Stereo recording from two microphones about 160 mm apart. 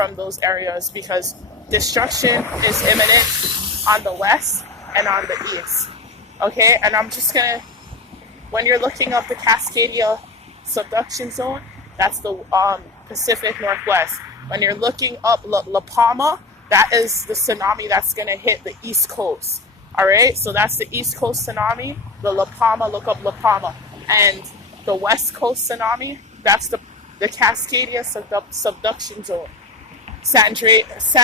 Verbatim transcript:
from those areas because destruction is imminent on the west and on the east. Okay, and I'm just gonna, when you're looking up the Cascadia subduction zone, that's the um, Pacific Northwest. When you're looking up La, La Palma, that is the tsunami that's gonna hit the East Coast. All right, so that's the East Coast tsunami, the La Palma, look up La Palma. And the West Coast tsunami, that's the, the Cascadia subdu- subduction zone. San Andreas, San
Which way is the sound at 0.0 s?
25° right (ahead or behind).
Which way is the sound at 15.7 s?
20° right (ahead or behind).